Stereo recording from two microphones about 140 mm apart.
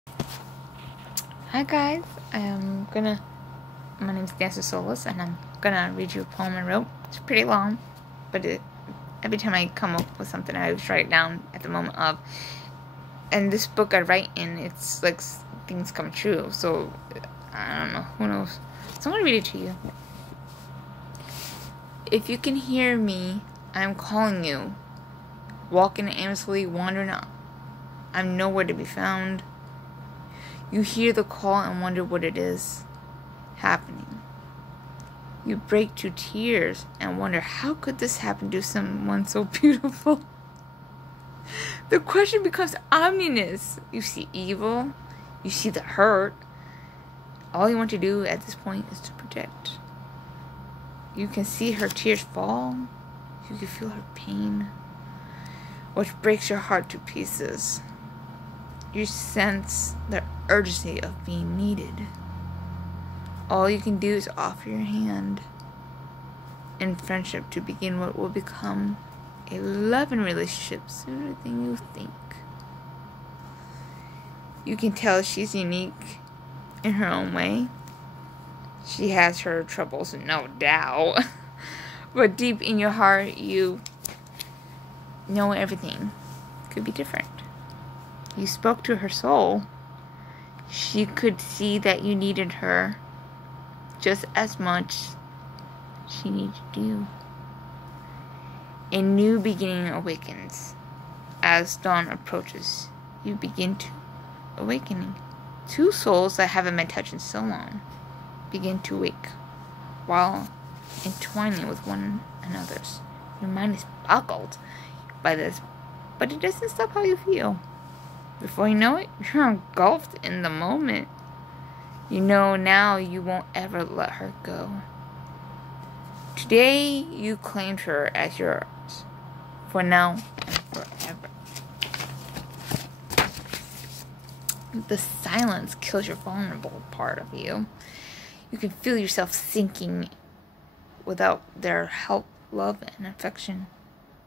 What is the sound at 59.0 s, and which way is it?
A woman's voice, 5° right (ahead or behind).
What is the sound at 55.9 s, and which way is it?
A woman's voice, 5° right (ahead or behind).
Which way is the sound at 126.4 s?
Centre (ahead or behind).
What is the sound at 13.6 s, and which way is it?
Speech, 15° right (ahead or behind).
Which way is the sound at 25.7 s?
5° right (ahead or behind).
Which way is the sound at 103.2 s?
5° right (ahead or behind).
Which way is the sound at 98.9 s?
5° right (ahead or behind).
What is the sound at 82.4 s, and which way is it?
Speech, 5° right (ahead or behind).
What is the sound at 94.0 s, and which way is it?
Speech, 10° right (ahead or behind).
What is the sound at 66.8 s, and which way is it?
Speech, centre (ahead or behind).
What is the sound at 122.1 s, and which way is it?
Speech, 5° right (ahead or behind).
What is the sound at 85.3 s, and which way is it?
Speech, 5° right (ahead or behind).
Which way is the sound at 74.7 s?
Centre (ahead or behind).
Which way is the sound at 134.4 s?
5° right (ahead or behind).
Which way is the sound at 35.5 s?
5° right (ahead or behind).